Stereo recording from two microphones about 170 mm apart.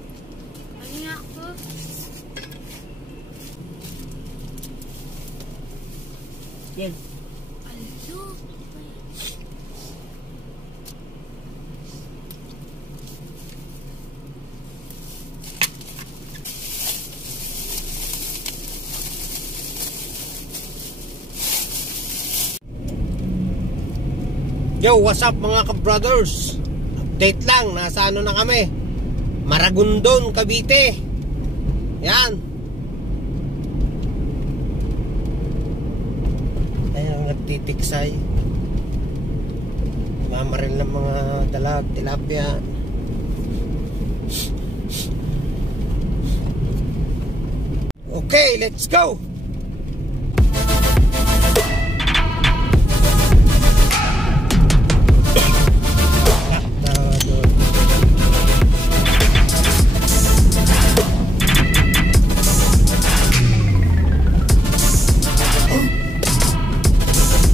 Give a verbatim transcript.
Ini aku Yan. Aduh. Yo, what's up mga ka-brothers? Update lang, nasa ano na kami, Maragondon, Cavite. Yan. Ayan, nagtitiksay. Mamaril ng mga dalag, tilapia. Okay, let's go!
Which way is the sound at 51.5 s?
Centre (ahead or behind).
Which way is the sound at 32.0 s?
30° right (ahead or behind).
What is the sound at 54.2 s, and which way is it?
Music, centre (ahead or behind).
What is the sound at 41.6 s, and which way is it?
Speech, 30° right (ahead or behind).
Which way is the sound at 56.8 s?
Centre (ahead or behind).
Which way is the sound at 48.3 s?
35° right (ahead or behind).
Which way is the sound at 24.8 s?
35° right (ahead or behind).